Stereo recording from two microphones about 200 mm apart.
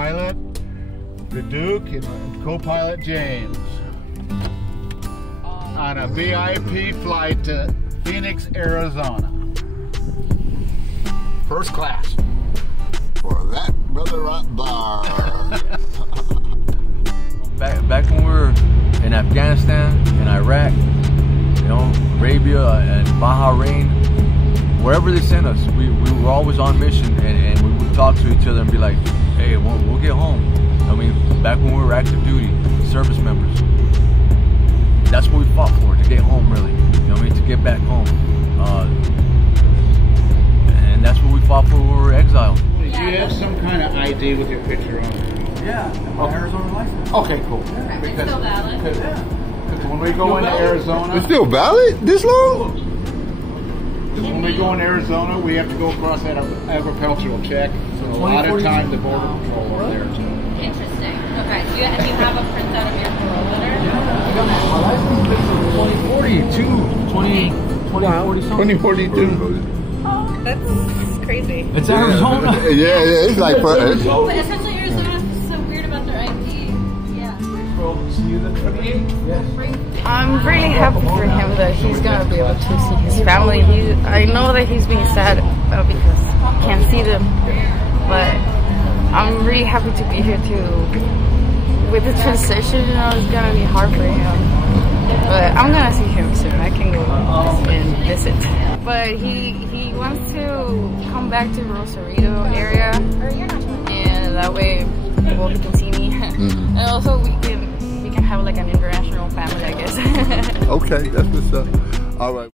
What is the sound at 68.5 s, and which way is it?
Speech, 60° right (ahead or behind).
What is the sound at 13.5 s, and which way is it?
Speech, 30° right (ahead or behind).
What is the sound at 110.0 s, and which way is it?
Speech, 15° right (ahead or behind).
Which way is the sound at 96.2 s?
Centre (ahead or behind).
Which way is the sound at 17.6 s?
Centre (ahead or behind).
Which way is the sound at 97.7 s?
10° right (ahead or behind).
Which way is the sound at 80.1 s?
10° right (ahead or behind).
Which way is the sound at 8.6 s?
Centre (ahead or behind).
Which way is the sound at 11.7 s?
20° left (ahead or behind).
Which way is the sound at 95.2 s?
15° right (ahead or behind).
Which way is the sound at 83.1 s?
10° right (ahead or behind).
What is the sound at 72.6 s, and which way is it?
Speech, 10° right (ahead or behind).